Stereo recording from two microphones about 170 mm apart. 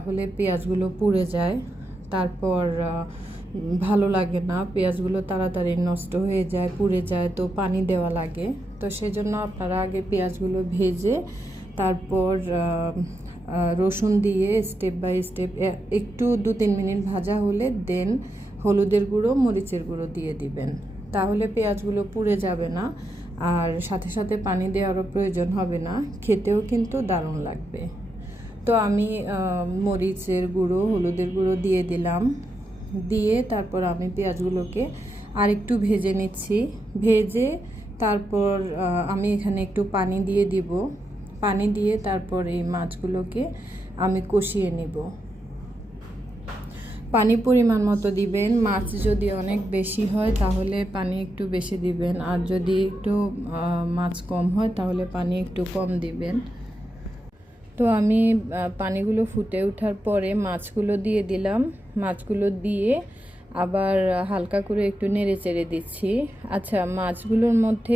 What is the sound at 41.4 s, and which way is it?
A woman's voice, 15° right (ahead or behind).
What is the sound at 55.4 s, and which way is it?
Speech, 5° right (ahead or behind).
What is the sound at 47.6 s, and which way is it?
A woman's voice, 20° right (ahead or behind).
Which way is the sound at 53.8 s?
30° right (ahead or behind).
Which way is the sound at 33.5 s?
15° right (ahead or behind).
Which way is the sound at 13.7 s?
15° right (ahead or behind).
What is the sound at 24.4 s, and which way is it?
A woman's voice, 15° right (ahead or behind).